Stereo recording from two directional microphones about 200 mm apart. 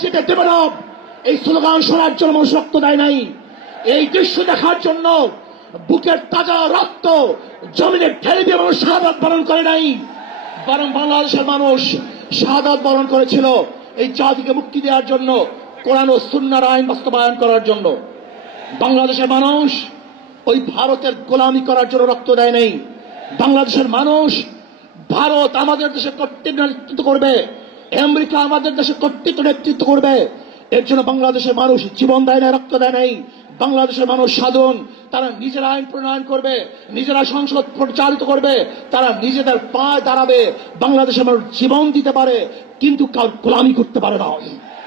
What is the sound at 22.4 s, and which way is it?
A man's voice, 25° right (ahead or behind).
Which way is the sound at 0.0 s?
25° right (ahead or behind).